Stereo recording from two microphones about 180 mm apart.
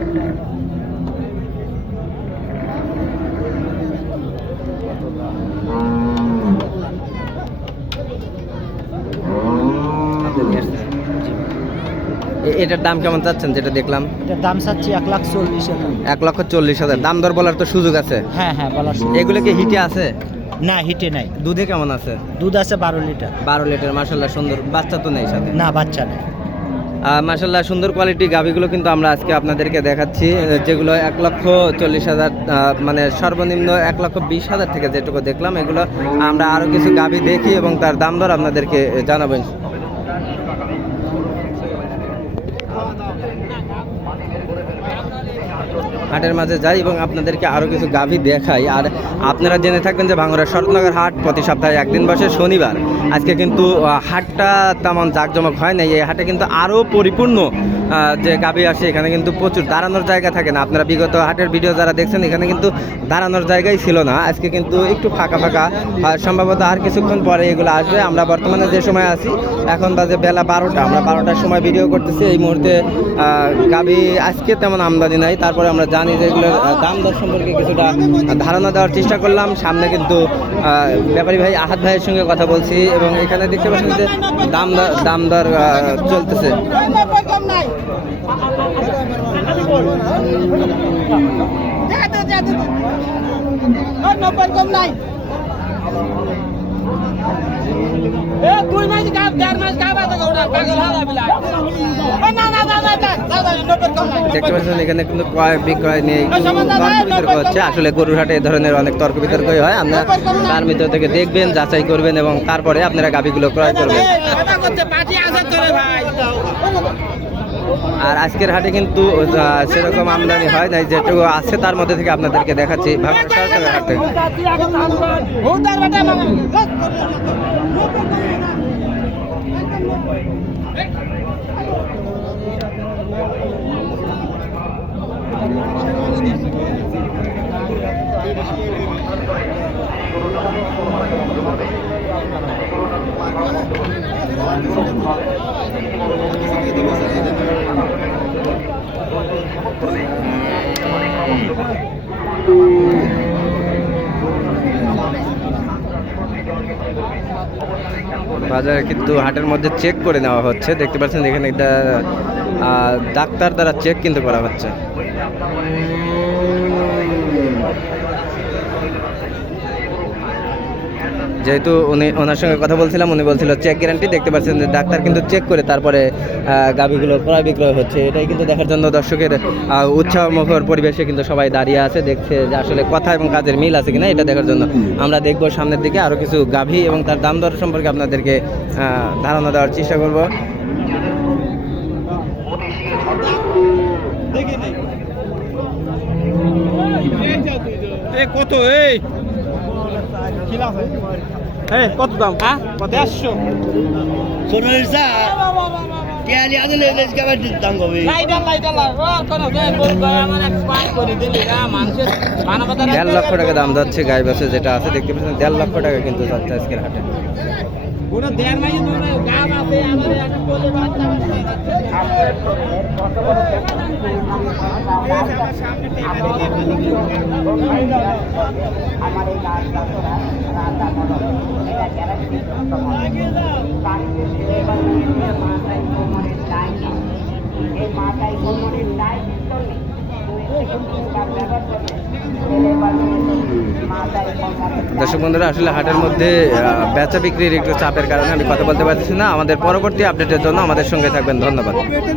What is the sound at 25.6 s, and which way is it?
A man's voice, 45° right (ahead or behind).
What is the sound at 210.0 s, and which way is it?
Speech, 10° left (ahead or behind).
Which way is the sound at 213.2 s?
25° right (ahead or behind).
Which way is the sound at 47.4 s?
15° right (ahead or behind).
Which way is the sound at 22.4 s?
40° right (ahead or behind).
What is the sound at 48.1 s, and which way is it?
A man's voice, 25° right (ahead or behind).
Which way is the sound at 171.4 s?
10° right (ahead or behind).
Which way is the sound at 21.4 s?
10° left (ahead or behind).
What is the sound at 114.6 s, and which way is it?
Speech, 85° right.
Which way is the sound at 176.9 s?
45° right (ahead or behind).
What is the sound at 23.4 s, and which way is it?
Speech, 15° left (ahead or behind).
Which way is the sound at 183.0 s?
20° right (ahead or behind).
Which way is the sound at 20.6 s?
45° right (ahead or behind).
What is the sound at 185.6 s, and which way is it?
A man's voice, 25° right (ahead or behind).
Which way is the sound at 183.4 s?
30° right (ahead or behind).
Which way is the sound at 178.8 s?
20° right (ahead or behind).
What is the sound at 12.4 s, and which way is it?
Speech, 15° right (ahead or behind).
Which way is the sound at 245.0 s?
10° right (ahead or behind).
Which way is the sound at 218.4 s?
50° left (ahead or behind).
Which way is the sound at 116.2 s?
45° right (ahead or behind).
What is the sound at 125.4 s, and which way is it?
Speech, 30° right (ahead or behind).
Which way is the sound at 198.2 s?
90° right.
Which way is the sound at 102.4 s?
10° right (ahead or behind).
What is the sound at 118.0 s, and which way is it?
A man's voice, 15° right (ahead or behind).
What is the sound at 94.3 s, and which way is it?
Speech, 35° right (ahead or behind).